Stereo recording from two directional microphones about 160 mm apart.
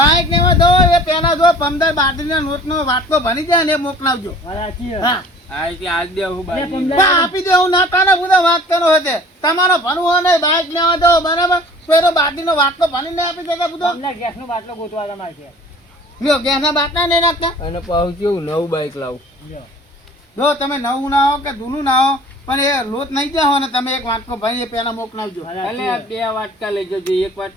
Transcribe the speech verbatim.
Bike ને એમાં દો એ પેલા જો પંદર બાટલી ના નોટ નો વાટકો ભરી જાય ને મોકલાવજો. હા આપી દે. હું ના કાને બધા વાત કરો હતે તમારો ભણવું હોય ને બાઈક ને દો બરાબર. પેલો બાટલી નો વાટકો ભરી ને આપી દેતા બધો. ગેસ નો બાટલો ગોતવા તમારે છે. લ્યો ગેસ ના બાટલા નહીં નાખતા. અને પાછું નવું બાઈક લાવું. જો તમે નવું ના હો કે જૂનું ના હો પણ એ લોટ નહીં જાઓ ને તમે એક વાટકો ભરી પેલા મોકલાવજો. બે વાટકા લઈ જજો. એક વાટકો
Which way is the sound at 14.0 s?
40° left (ahead or behind).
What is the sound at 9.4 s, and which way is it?
Speech, 25° left (ahead or behind).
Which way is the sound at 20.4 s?
15° left (ahead or behind).